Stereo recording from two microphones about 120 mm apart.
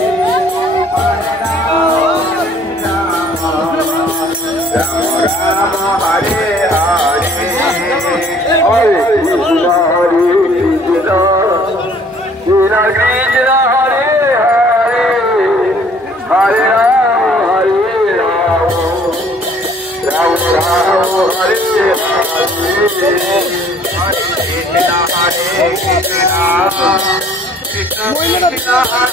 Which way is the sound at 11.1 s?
30° right (ahead or behind).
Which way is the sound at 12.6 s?
15° right (ahead or behind).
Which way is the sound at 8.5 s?
20° left (ahead or behind).